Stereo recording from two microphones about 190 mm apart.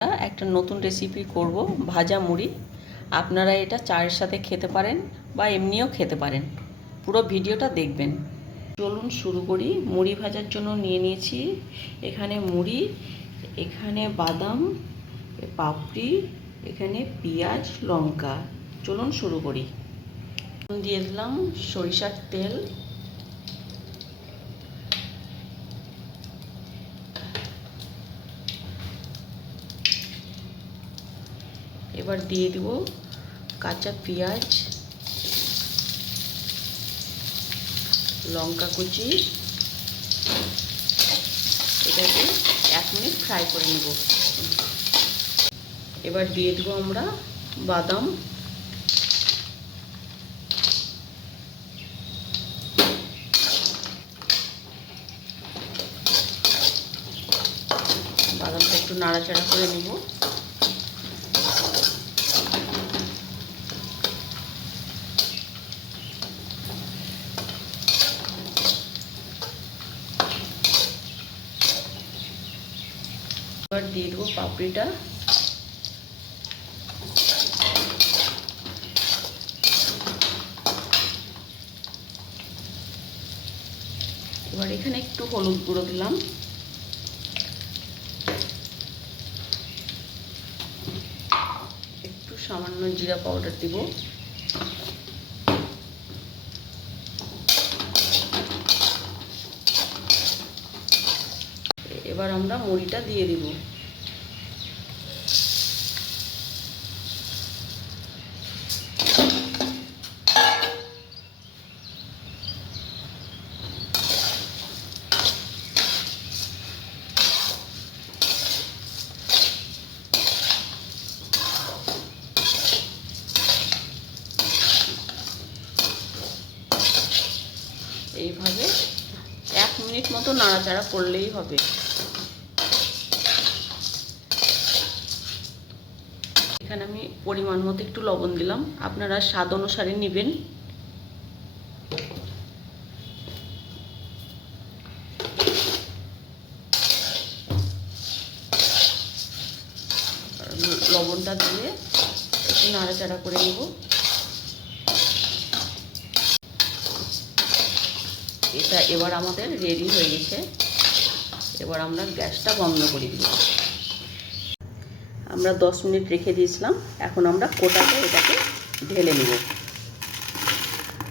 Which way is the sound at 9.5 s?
15° right (ahead or behind).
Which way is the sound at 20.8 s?
10° right (ahead or behind).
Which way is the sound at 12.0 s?
Centre (ahead or behind).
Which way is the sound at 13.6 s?
15° left (ahead or behind).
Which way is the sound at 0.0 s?
25° left (ahead or behind).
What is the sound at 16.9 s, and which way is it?
A woman's voice, 15° left (ahead or behind).